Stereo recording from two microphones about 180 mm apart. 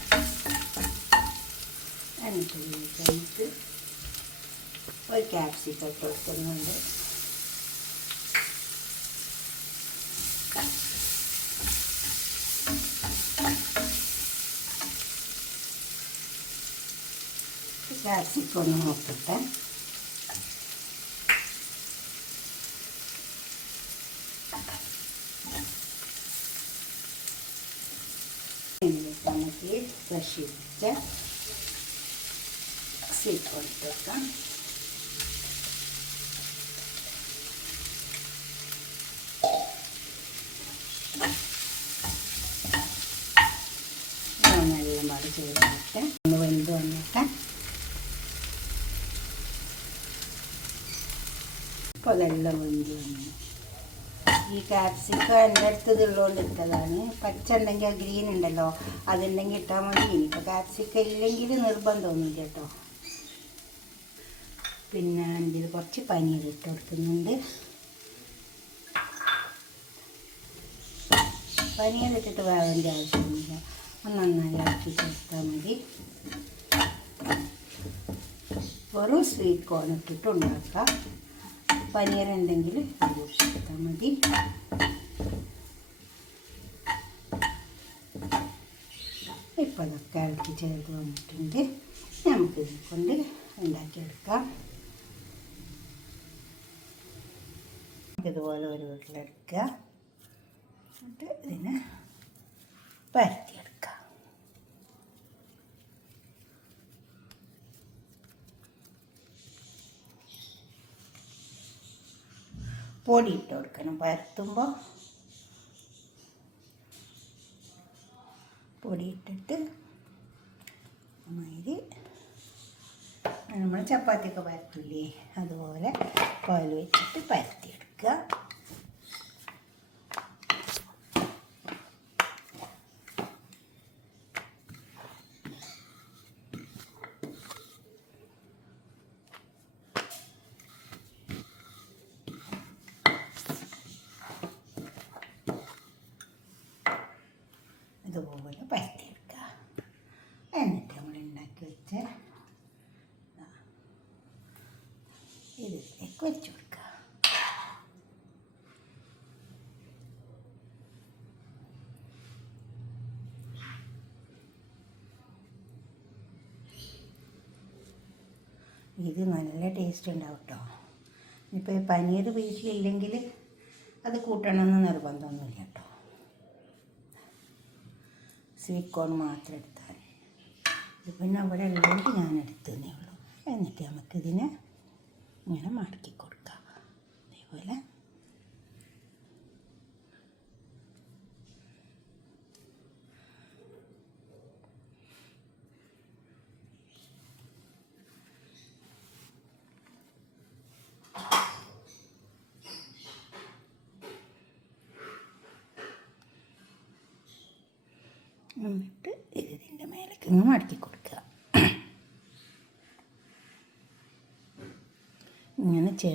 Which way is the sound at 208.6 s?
25° right (ahead or behind).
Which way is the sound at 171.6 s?
25° right (ahead or behind).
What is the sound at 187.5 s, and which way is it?
Speech, 35° right (ahead or behind).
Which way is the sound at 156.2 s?
30° right (ahead or behind).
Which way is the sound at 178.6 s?
30° right (ahead or behind).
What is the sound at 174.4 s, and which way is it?
Speech, 40° right (ahead or behind).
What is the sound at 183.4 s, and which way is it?
Speech, 40° right (ahead or behind).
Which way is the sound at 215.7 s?
25° right (ahead or behind).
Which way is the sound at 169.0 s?
30° right (ahead or behind).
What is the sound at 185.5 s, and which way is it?
A woman's voice, 35° right (ahead or behind).